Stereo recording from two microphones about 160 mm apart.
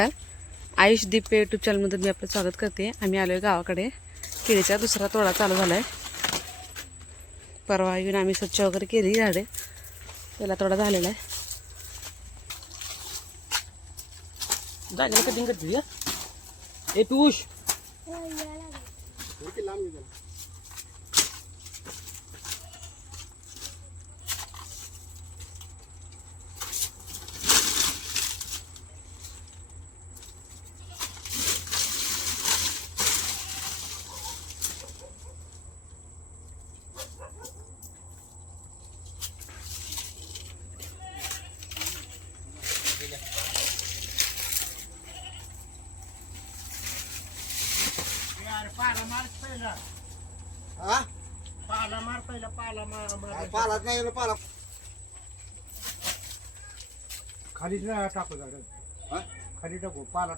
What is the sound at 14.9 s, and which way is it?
Speech, 30° left (ahead or behind).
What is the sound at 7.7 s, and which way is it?
Speech, 5° right (ahead or behind).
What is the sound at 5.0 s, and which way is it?
Speech, centre (ahead or behind).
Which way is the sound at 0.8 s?
5° right (ahead or behind).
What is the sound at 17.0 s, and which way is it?
Speech, 65° left (ahead or behind).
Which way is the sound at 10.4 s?
25° right (ahead or behind).